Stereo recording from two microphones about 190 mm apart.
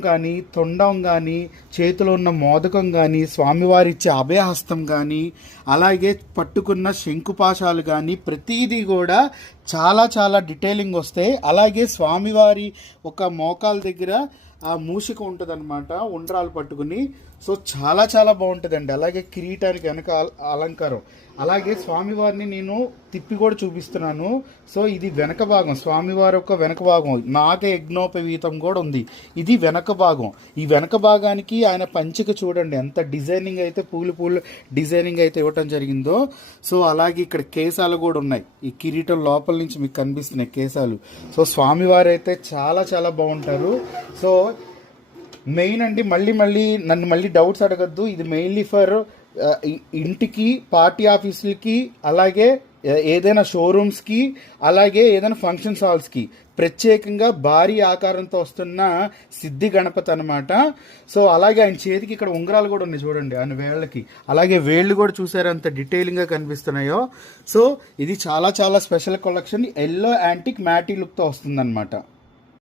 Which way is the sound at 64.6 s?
25° left (ahead or behind).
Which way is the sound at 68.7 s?
55° left (ahead or behind).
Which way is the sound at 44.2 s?
60° left (ahead or behind).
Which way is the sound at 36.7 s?
45° left (ahead or behind).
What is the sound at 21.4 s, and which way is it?
Speech, 55° left (ahead or behind).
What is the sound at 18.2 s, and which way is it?
Speech, 55° left (ahead or behind).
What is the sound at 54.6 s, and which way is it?
A man's voice, 55° left (ahead or behind).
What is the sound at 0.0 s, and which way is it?
Speech, 45° left (ahead or behind).